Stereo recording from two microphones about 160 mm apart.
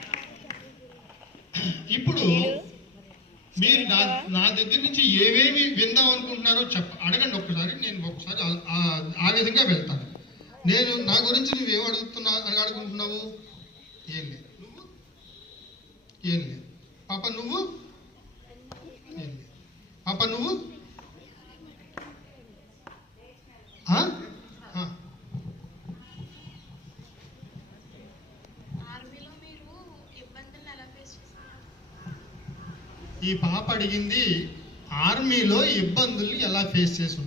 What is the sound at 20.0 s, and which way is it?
A woman's voice, 20° left (ahead or behind).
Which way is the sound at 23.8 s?
20° left (ahead or behind).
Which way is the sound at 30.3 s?
20° left (ahead or behind).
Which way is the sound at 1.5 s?
15° left (ahead or behind).